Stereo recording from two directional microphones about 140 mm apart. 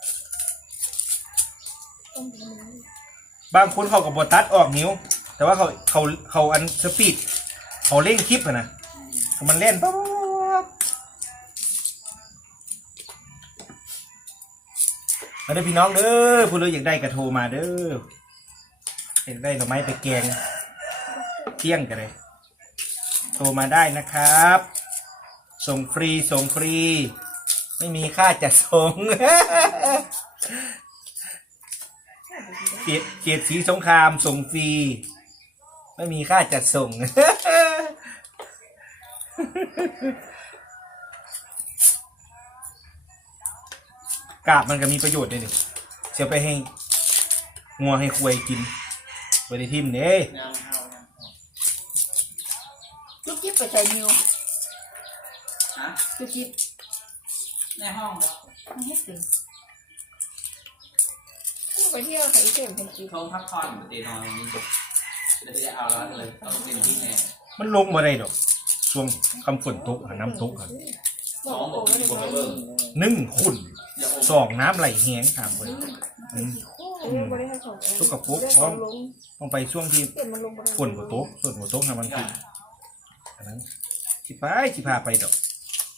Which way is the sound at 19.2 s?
Centre (ahead or behind).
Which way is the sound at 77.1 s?
45° left (ahead or behind).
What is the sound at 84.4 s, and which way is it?
Speech, 10° right (ahead or behind).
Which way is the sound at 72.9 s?
10° right (ahead or behind).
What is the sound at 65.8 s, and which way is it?
Speech, 30° left (ahead or behind).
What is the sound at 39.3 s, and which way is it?
Laughter, 5° right (ahead or behind).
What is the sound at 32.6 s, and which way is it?
Speech, 10° right (ahead or behind).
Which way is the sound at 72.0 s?
35° left (ahead or behind).